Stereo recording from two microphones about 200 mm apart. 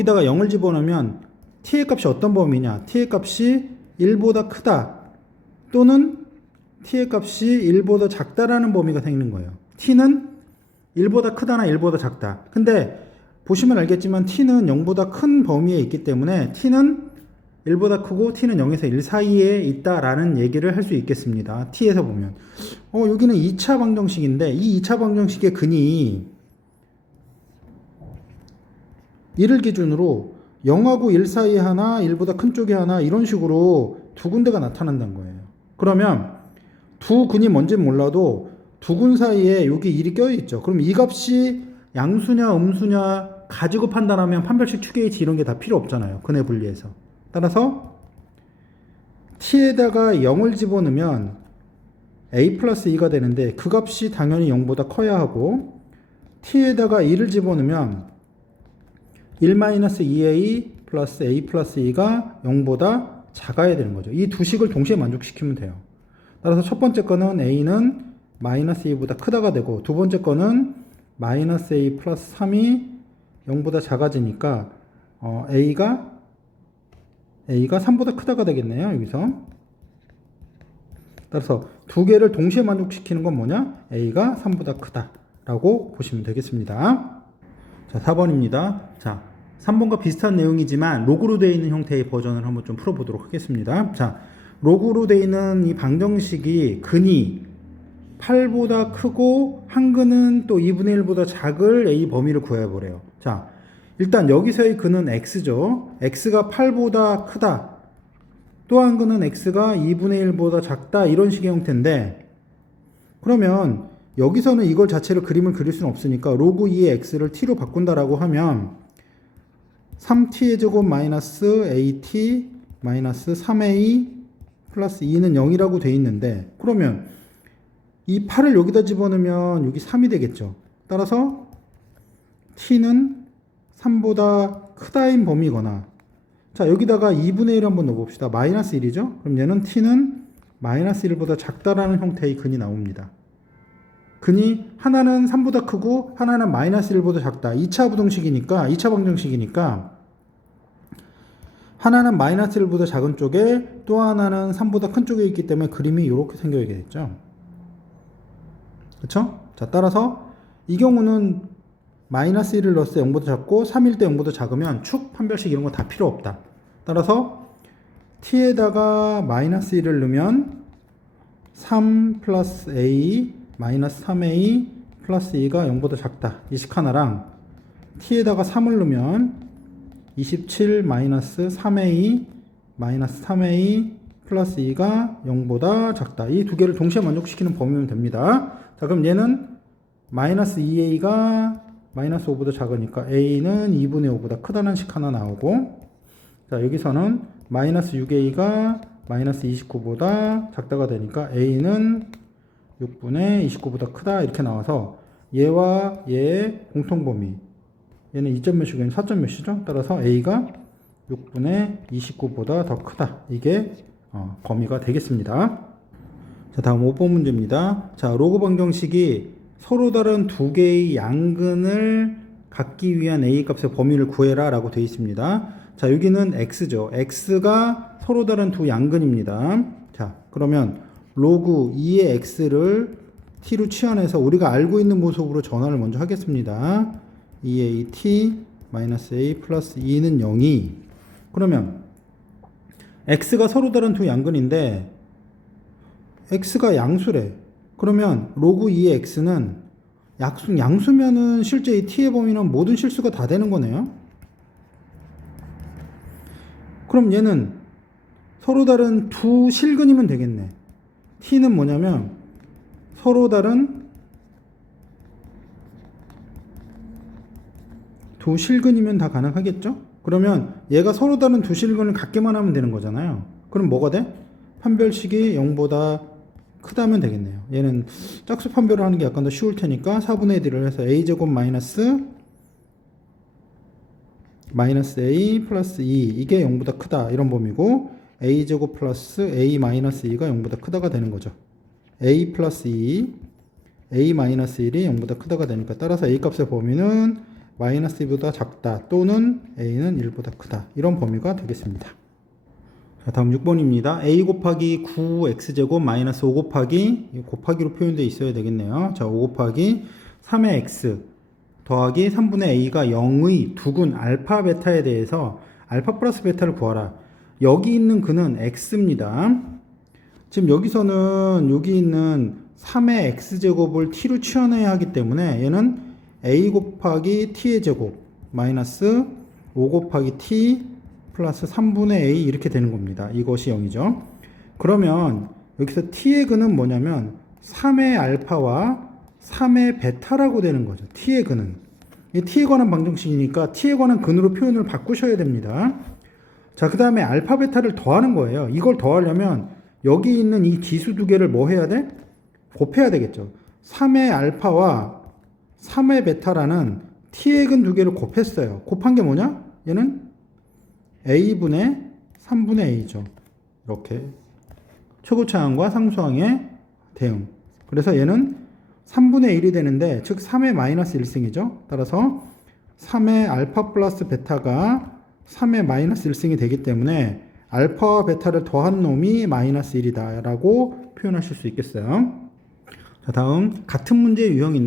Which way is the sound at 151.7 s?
15° left (ahead or behind).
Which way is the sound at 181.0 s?
15° left (ahead or behind).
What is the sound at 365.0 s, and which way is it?
Speech, 10° left (ahead or behind).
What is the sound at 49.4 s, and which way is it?
A man's voice, 10° left (ahead or behind).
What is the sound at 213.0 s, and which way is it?
Speech, 10° left (ahead or behind).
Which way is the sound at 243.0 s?
15° left (ahead or behind).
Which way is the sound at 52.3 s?
15° left (ahead or behind).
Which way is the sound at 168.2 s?
15° left (ahead or behind).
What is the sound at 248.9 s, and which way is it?
Speech, 15° left (ahead or behind).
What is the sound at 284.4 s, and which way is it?
Speech, 15° left (ahead or behind).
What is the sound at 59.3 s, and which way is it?
A man's voice, 10° left (ahead or behind).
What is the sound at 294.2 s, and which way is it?
A man's voice, 15° left (ahead or behind).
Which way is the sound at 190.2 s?
10° left (ahead or behind).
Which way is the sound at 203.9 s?
10° left (ahead or behind).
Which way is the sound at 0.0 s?
15° left (ahead or behind).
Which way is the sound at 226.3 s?
15° left (ahead or behind).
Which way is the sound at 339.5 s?
10° left (ahead or behind).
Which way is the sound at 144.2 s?
10° left (ahead or behind).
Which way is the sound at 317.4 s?
10° left (ahead or behind).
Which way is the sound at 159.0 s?
15° left (ahead or behind).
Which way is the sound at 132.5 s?
15° left (ahead or behind).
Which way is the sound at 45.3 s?
10° left (ahead or behind).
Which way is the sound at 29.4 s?
15° left (ahead or behind).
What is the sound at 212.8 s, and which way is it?
Speech, 10° right (ahead or behind).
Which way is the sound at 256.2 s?
15° left (ahead or behind).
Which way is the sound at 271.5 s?
15° left (ahead or behind).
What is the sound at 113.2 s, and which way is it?
A man's voice, 15° left (ahead or behind).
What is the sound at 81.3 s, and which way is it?
Speech, 10° left (ahead or behind).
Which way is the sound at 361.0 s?
15° left (ahead or behind).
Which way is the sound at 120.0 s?
15° left (ahead or behind).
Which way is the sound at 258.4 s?
15° left (ahead or behind).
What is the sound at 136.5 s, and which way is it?
A man's voice, 15° left (ahead or behind).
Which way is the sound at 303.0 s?
15° left (ahead or behind).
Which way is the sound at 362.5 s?
15° left (ahead or behind).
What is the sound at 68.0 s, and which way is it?
Speech, 10° left (ahead or behind).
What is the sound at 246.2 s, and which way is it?
A man's voice, 15° left (ahead or behind).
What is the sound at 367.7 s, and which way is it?
Speech, 15° left (ahead or behind).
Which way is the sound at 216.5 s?
15° left (ahead or behind).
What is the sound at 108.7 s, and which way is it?
Speech, 10° left (ahead or behind).